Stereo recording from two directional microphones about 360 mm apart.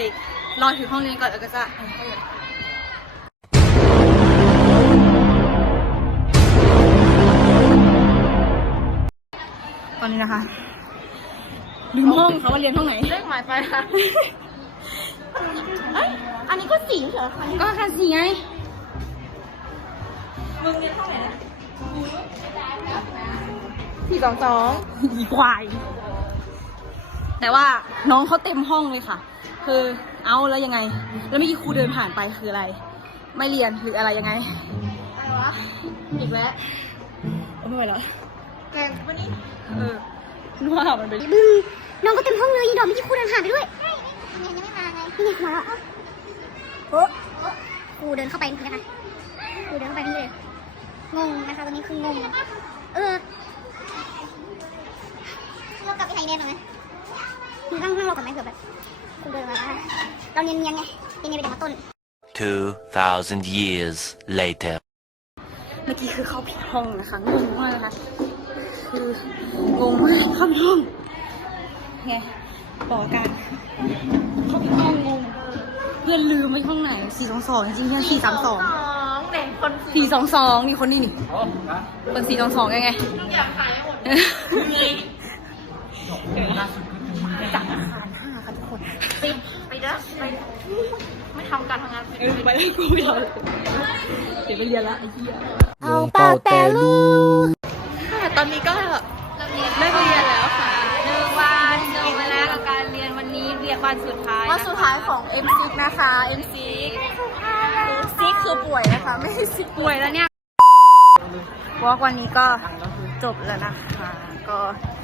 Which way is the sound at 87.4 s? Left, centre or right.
Centre.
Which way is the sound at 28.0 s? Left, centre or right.
Centre.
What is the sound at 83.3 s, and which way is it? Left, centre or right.
Speech, centre.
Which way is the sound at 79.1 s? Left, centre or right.
Centre.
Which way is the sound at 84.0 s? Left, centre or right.
Centre.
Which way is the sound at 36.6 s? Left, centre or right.
Right.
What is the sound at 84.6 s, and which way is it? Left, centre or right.
A woman's voice, centre.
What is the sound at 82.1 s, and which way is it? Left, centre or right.
A woman's voice, centre.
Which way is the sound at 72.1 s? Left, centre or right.
Centre.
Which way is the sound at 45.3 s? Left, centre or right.
Centre.